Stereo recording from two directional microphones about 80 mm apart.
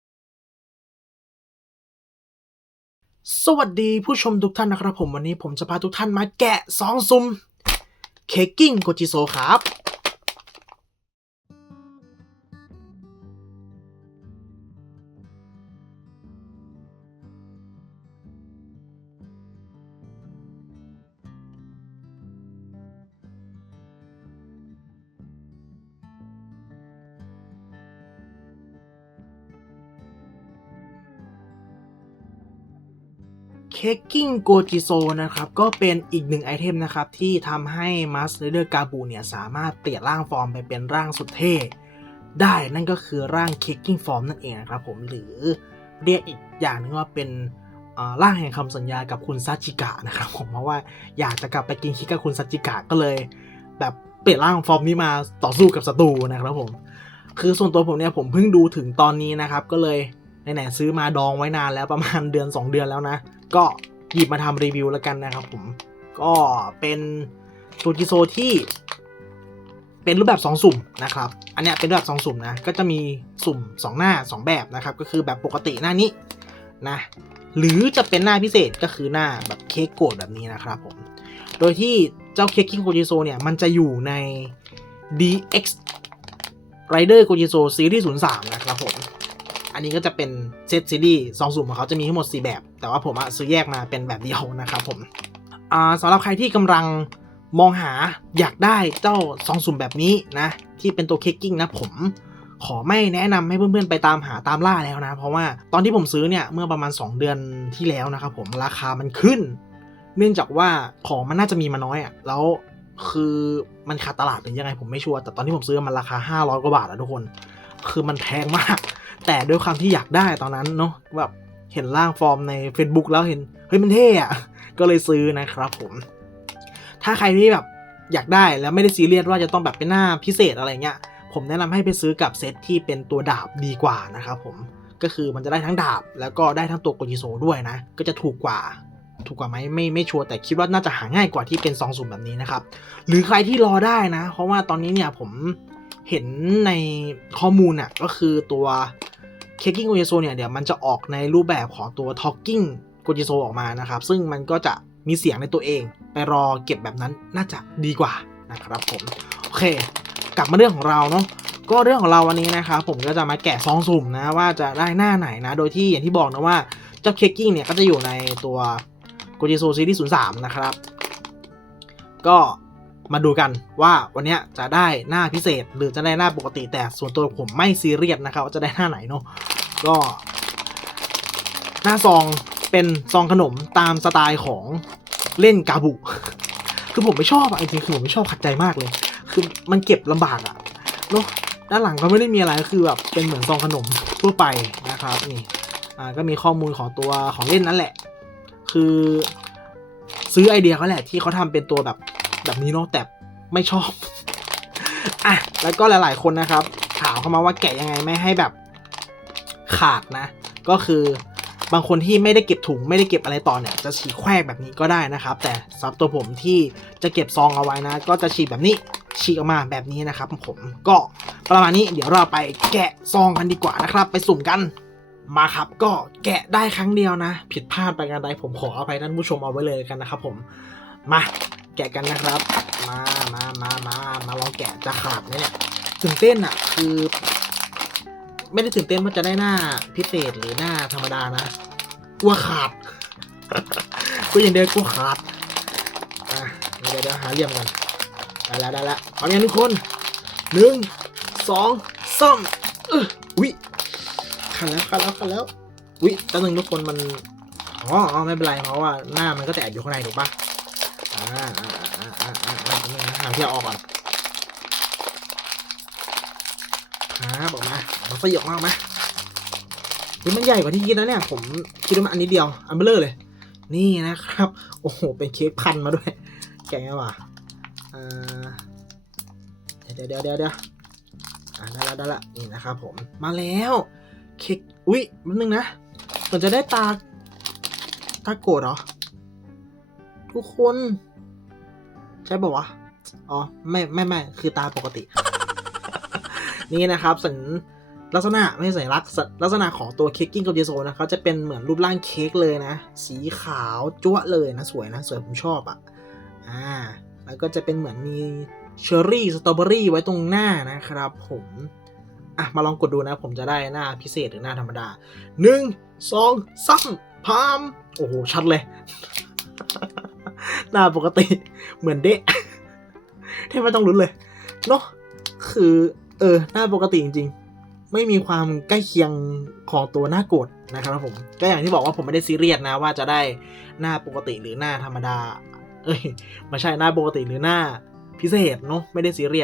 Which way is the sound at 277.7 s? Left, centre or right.
Right.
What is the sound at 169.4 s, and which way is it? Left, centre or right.
Speech, centre.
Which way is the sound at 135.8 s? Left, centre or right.
Centre.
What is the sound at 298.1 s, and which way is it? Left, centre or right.
Speech, right.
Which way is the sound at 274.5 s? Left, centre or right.
Right.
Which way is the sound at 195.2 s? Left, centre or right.
Centre.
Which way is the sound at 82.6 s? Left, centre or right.
Centre.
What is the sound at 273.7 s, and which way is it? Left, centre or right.
Speech, centre.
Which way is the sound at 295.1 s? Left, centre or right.
Centre.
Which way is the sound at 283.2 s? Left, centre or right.
Centre.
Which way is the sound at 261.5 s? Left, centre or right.
Right.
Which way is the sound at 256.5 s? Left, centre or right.
Centre.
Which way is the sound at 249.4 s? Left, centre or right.
Right.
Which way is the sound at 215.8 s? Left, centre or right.
Centre.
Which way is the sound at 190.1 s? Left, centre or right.
Left.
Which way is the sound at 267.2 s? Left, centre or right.
Right.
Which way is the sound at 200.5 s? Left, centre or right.
Centre.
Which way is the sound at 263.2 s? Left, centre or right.
Centre.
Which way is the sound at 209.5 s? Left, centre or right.
Left.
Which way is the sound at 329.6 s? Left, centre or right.
Right.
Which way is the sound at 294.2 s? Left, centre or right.
Right.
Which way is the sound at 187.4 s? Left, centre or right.
Centre.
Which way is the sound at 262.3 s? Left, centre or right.
Right.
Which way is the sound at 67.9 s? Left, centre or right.
Left.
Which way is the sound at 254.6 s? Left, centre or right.
Right.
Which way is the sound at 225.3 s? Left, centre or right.
Centre.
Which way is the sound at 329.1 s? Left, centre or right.
Right.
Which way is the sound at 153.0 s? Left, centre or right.
Centre.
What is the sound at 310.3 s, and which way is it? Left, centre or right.
Speech, right.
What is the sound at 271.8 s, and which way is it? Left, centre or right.
Speech, right.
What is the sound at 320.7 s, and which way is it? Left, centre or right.
Speech, right.